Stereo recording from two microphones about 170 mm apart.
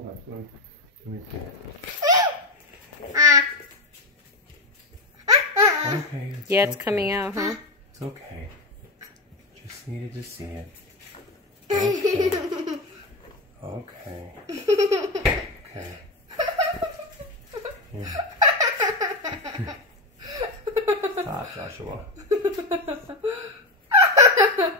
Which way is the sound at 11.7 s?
25° right (ahead or behind).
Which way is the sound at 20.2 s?
20° right (ahead or behind).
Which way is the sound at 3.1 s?
20° right (ahead or behind).